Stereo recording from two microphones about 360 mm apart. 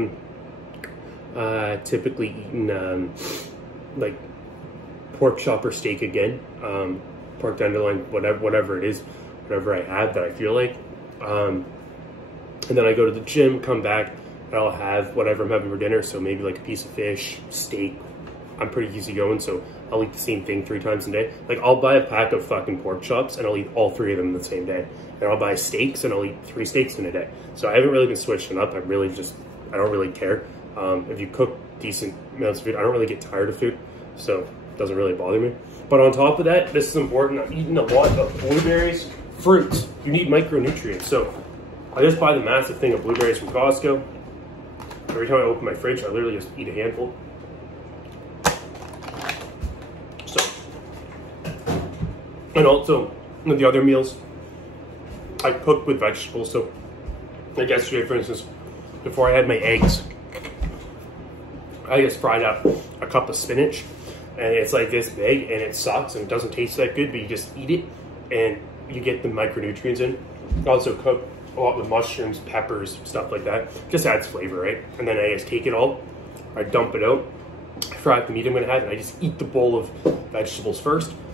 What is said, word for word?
Uh, typically eaten um, like pork chop or steak again, um, pork tenderloin, whatever, whatever it is, whatever I have that I feel like. Um, and then I go to the gym, come back, and I'll have whatever I'm having for dinner. So maybe like a piece of fish, steak. I'm pretty easy going, so I'll eat the same thing three times a day. Like I'll buy a pack of fucking pork chops and I'll eat all three of them the same day. And I'll buy steaks and I'll eat three steaks in a day. So I haven't really been switching up. I really just, I don't really care. Um, if you cook decent amounts of food, I don't really get tired of food, so it doesn't really bother me. But on top of that, this is important. I'm eating a lot of blueberries, fruits. You need micronutrients. So I just buy the massive thing of blueberries from Costco. Every time I open my fridge, I literally just eat a handful. So, and also with the other meals, I cook with vegetables. So like yesterday, for instance, before I had my eggs, I just fried up a cup of spinach, and it's like this big, and it sucks and it doesn't taste that good, but you just eat it and you get the micronutrients in. I also cook a lot with mushrooms, peppers, stuff like that. Just adds flavor, right? And then I just take it all, I dump it out, I fry up the meat I'm gonna have, and I just eat the bowl of vegetables first.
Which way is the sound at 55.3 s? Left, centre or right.
Centre.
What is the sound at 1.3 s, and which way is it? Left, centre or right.
Speech, centre.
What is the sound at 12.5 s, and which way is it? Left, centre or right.
Speech, centre.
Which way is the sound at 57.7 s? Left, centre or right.
Centre.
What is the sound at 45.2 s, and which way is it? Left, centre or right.
Speech, centre.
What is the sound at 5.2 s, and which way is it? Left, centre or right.
Speech, centre.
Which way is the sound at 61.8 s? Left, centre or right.
Centre.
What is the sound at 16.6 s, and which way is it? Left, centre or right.
Speech, centre.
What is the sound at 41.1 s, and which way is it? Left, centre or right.
Speech, centre.